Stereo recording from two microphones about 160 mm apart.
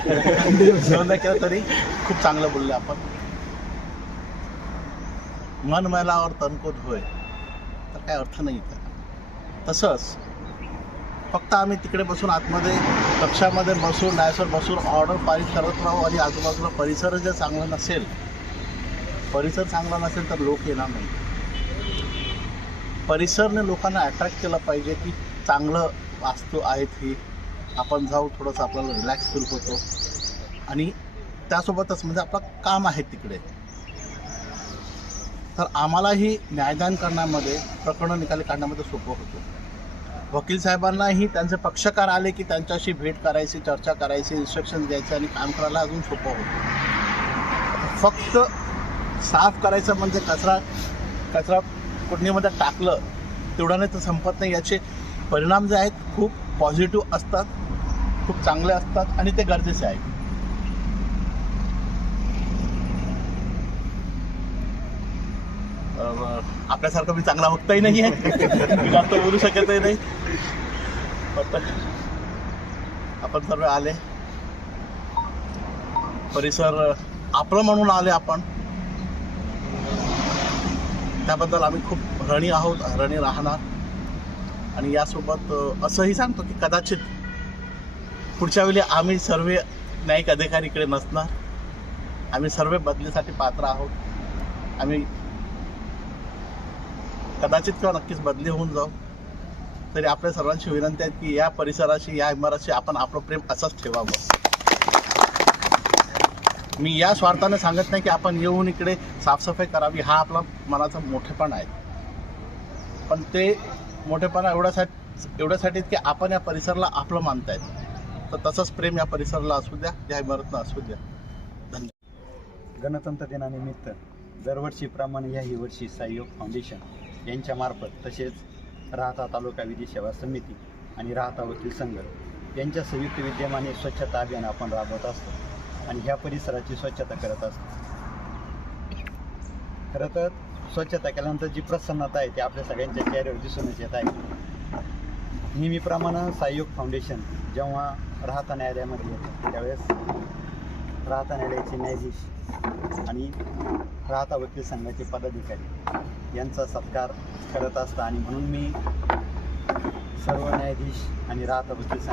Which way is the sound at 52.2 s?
Centre (ahead or behind).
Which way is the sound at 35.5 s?
Centre (ahead or behind).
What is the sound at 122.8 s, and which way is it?
Speech, 15° left (ahead or behind).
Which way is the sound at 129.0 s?
5° right (ahead or behind).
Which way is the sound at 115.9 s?
10° right (ahead or behind).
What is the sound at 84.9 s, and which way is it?
A man's voice, 5° right (ahead or behind).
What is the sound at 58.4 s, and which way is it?
Speech, 10° right (ahead or behind).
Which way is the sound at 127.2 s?
Centre (ahead or behind).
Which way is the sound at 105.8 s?
45° right (ahead or behind).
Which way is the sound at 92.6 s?
5° right (ahead or behind).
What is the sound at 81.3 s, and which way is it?
A man's voice, 5° right (ahead or behind).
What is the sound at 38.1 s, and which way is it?
Speech, centre (ahead or behind).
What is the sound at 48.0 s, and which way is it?
Speech, 25° right (ahead or behind).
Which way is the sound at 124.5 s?
10° left (ahead or behind).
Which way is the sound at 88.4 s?
5° right (ahead or behind).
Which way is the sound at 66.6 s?
Centre (ahead or behind).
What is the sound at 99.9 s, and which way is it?
A man's voice, 5° right (ahead or behind).